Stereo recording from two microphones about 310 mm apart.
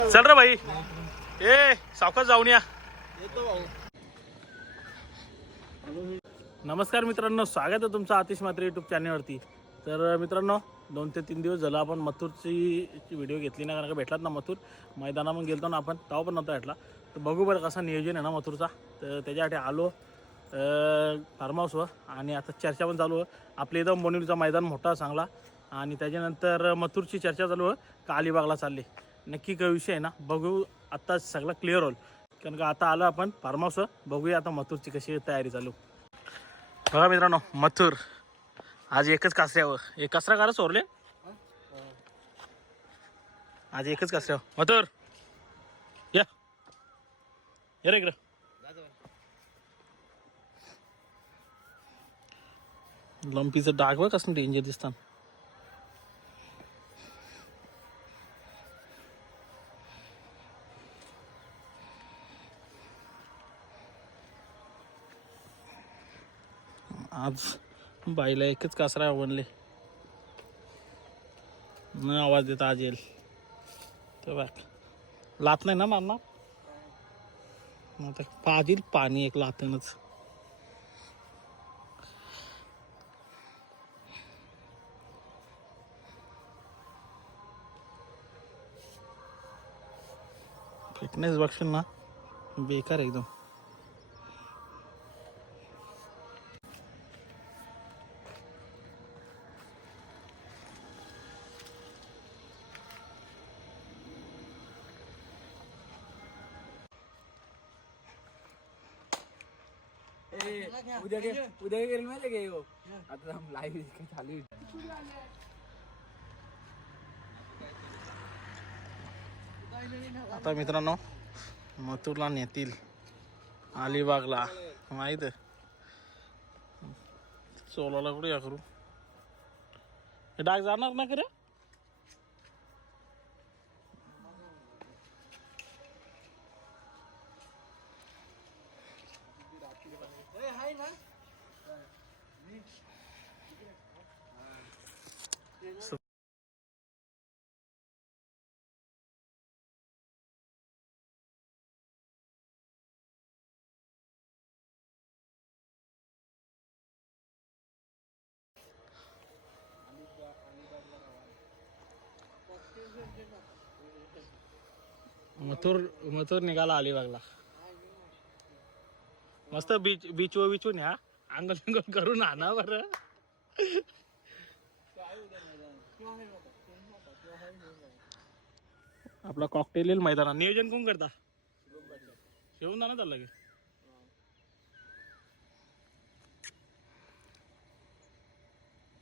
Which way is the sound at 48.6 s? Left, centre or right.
Right.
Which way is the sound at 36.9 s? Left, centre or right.
Centre.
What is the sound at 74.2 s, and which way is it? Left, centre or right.
A man's voice, right.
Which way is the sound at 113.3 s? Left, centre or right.
Centre.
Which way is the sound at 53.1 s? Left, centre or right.
Right.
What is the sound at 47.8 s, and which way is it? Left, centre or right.
A man's voice, right.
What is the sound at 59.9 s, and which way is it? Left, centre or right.
Vehicle, centre.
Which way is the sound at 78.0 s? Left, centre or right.
Right.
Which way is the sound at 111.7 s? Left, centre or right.
Centre.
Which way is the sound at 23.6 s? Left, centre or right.
Centre.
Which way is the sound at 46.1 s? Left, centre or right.
Centre.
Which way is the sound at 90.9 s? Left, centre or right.
Centre.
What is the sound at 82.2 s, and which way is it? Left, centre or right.
Snort, centre.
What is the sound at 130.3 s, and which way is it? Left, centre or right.
A man's voice, centre.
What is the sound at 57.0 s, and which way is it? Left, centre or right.
Music, centre.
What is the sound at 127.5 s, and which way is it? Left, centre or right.
Speech, right.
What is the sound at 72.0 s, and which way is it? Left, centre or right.
A man's voice, right.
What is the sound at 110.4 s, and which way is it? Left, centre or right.
Speech, right.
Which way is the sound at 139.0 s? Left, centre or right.
Right.